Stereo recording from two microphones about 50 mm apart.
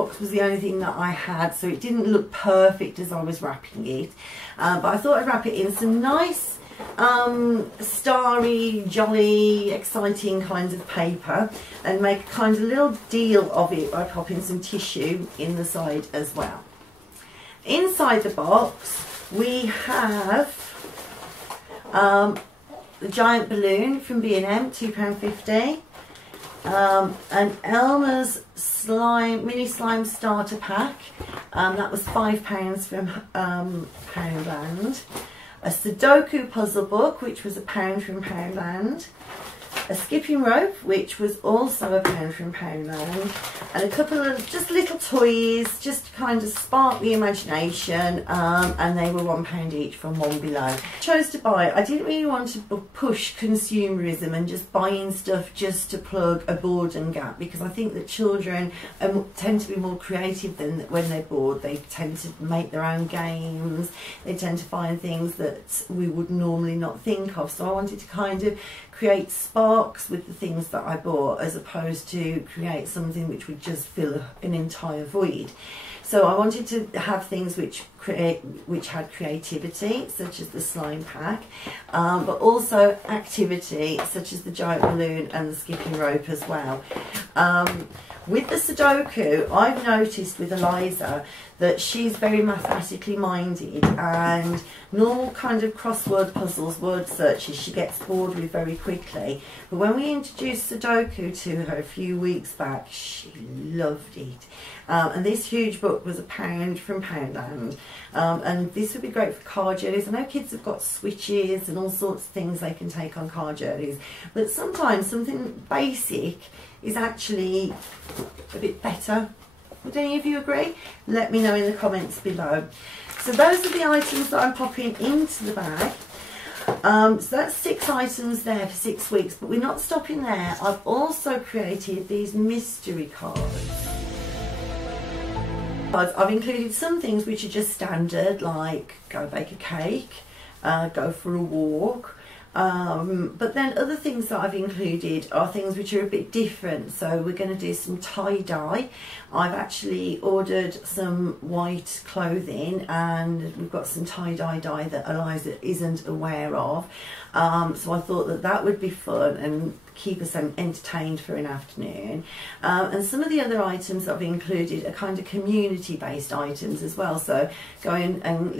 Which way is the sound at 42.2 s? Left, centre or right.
Centre.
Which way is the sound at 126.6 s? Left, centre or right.
Centre.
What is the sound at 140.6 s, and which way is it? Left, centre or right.
A woman's voice, centre.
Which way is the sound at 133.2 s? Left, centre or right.
Centre.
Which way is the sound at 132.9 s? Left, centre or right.
Centre.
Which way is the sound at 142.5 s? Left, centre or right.
Centre.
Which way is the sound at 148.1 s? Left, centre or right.
Centre.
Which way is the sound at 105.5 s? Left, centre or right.
Centre.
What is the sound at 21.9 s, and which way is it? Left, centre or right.
A woman's voice, centre.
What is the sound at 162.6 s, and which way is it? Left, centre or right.
Speech, centre.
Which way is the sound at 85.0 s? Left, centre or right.
Centre.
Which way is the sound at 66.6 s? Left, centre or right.
Centre.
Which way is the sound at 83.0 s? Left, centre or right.
Centre.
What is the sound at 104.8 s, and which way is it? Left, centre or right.
Speech, centre.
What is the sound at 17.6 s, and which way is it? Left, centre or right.
A woman's voice, centre.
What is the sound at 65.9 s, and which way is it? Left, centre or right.
Speech, right.